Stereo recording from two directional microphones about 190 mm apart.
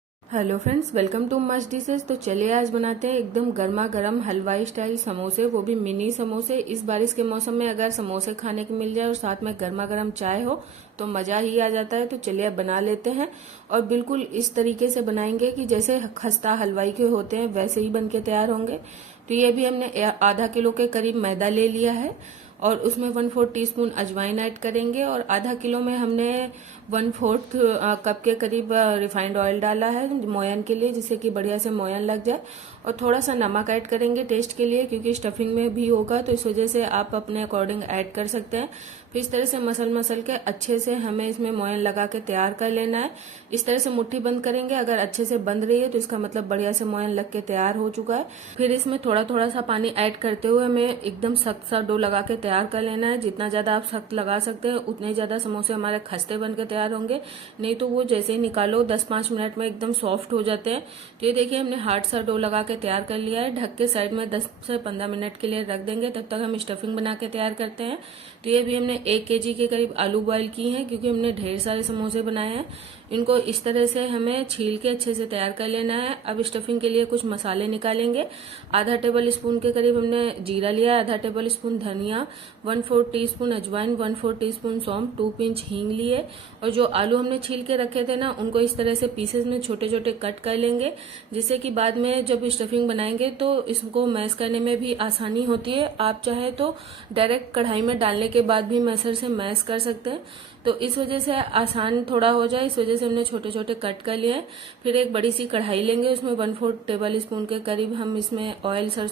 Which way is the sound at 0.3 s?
40° right (ahead or behind).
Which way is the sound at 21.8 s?
40° right (ahead or behind).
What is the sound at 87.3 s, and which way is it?
A woman's voice, 30° right (ahead or behind).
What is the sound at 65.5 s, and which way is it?
A woman's voice, 30° right (ahead or behind).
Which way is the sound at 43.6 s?
35° right (ahead or behind).